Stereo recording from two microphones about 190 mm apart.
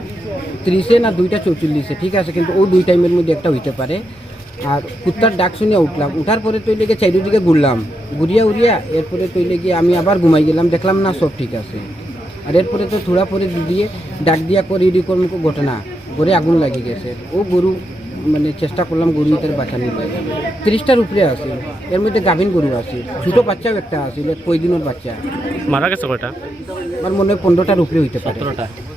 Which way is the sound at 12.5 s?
30° left (ahead or behind).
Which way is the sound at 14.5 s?
30° left (ahead or behind).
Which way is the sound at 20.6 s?
30° left (ahead or behind).